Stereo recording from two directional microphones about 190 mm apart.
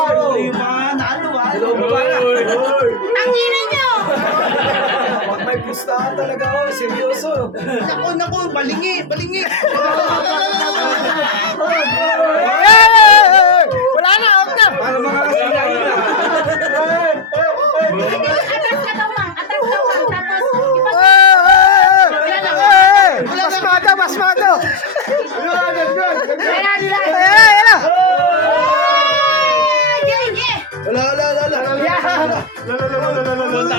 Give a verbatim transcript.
Yung mga nalo ah. Ang ina nyo! Pag may pustahan talaga ako, seryoso. Naku, naku, balingi, balingi. Wala na, out na. Para mga kasinayin na. Atas ka daw lang, atas daw lang. Tapos, mas mato, mas mato. Ayan, ayan, ayan. Wala, wala, wala.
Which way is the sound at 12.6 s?
30° left (ahead or behind).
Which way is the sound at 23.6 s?
20° left (ahead or behind).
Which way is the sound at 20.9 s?
25° left (ahead or behind).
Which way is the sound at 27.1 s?
20° left (ahead or behind).